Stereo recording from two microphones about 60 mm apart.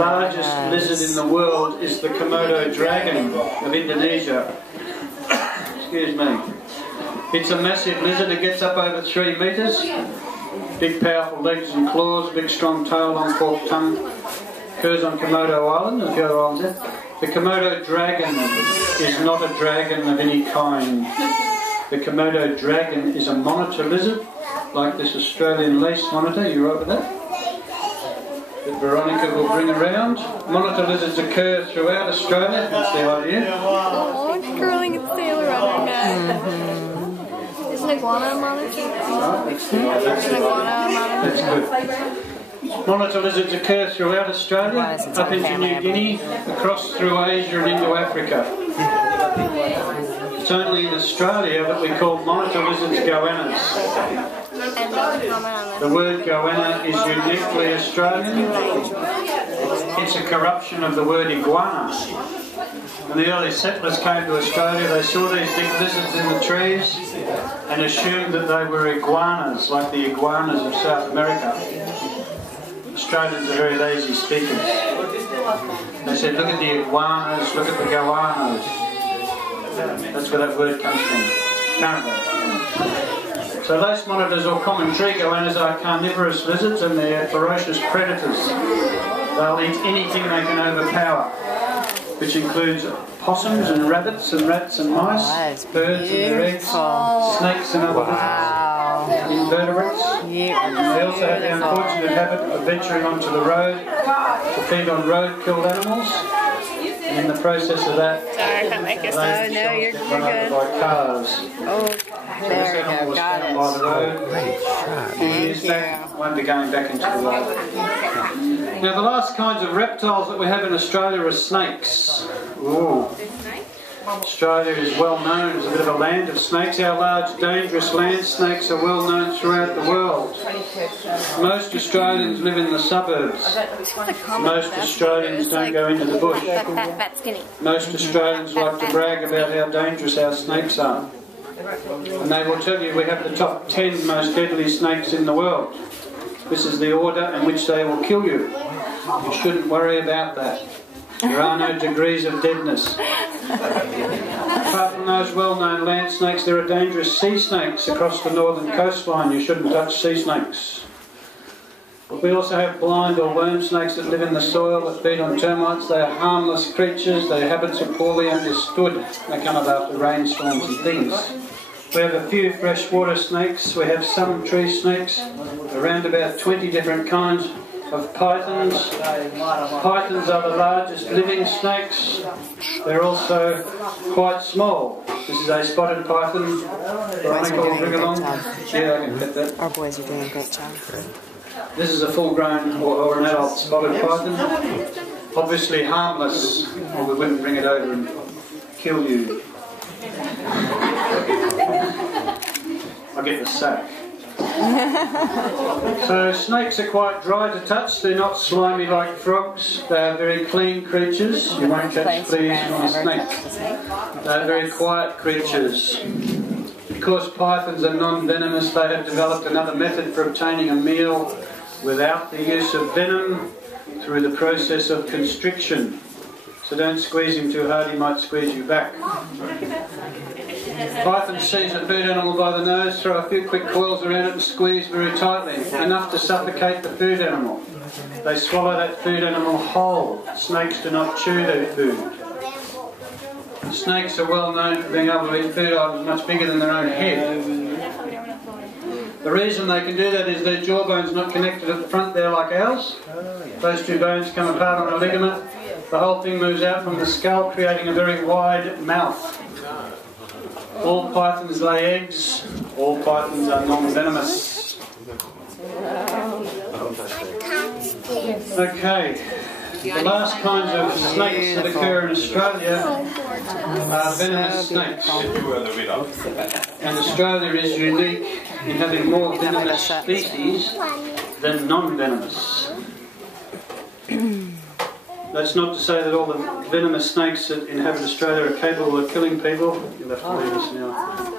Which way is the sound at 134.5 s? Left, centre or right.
Left.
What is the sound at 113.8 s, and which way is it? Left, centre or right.
Speech, left.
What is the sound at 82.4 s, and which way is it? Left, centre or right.
A man's voice, left.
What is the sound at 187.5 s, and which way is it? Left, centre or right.
A man's voice, left.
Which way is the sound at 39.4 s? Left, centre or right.
Left.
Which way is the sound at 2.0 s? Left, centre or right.
Left.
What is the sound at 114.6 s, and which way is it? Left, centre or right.
Speech, left.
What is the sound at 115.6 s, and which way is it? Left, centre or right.
A man's voice, left.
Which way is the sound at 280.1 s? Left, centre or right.
Left.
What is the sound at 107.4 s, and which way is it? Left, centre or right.
A man's voice, left.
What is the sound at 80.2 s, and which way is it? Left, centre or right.
A man's voice, left.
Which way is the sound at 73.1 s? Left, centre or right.
Left.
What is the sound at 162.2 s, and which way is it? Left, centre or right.
A man's voice, left.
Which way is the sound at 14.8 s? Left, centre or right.
Left.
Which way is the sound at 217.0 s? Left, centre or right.
Left.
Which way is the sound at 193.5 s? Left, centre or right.
Left.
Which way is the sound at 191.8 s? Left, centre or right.
Left.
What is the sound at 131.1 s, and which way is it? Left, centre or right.
Speech, left.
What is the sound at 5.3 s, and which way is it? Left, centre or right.
Dog, left.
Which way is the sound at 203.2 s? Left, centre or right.
Left.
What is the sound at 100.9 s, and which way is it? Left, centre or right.
A man's voice, left.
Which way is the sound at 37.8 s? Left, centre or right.
Left.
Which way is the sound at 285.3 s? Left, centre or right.
Left.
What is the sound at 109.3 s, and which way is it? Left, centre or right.
Speech, left.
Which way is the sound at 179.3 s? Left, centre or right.
Left.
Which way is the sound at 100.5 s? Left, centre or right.
Centre.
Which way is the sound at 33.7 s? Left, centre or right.
Centre.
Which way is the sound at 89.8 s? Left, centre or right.
Left.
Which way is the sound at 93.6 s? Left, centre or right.
Left.